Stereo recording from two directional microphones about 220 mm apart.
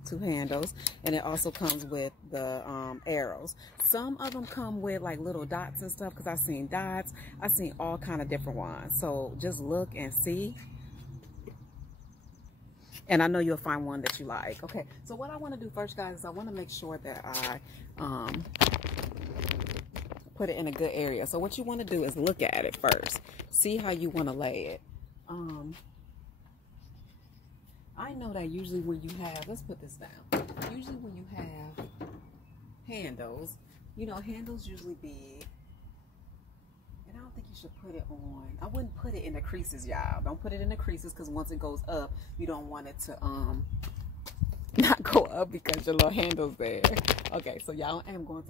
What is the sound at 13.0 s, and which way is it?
Speech, 5° left (ahead or behind).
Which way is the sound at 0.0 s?
20° left (ahead or behind).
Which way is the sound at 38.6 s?
Centre (ahead or behind).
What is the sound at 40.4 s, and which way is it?
Speech, 15° left (ahead or behind).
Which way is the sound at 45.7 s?
25° left (ahead or behind).